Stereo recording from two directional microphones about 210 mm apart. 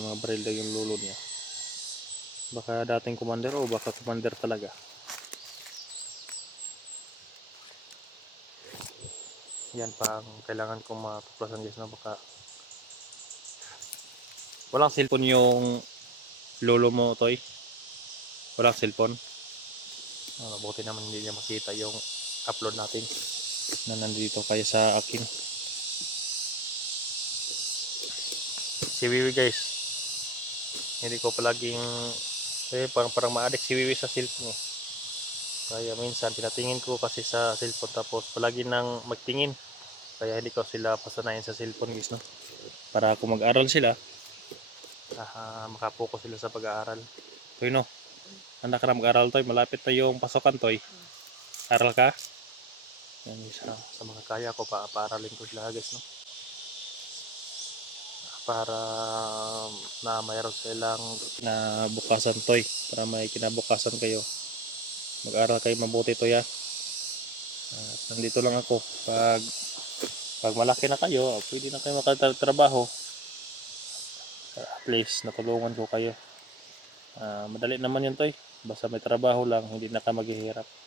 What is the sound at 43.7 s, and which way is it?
Speech, 50° right (ahead or behind).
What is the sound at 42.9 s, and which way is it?
Speech, 35° right (ahead or behind).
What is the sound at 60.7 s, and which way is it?
Snake, 15° right (ahead or behind).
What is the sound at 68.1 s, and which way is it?
Cricket, 45° right (ahead or behind).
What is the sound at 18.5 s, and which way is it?
Speech, 55° right (ahead or behind).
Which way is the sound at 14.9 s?
55° right (ahead or behind).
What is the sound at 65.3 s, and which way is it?
Cricket, 40° right (ahead or behind).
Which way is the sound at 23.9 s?
40° right (ahead or behind).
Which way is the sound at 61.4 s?
55° right (ahead or behind).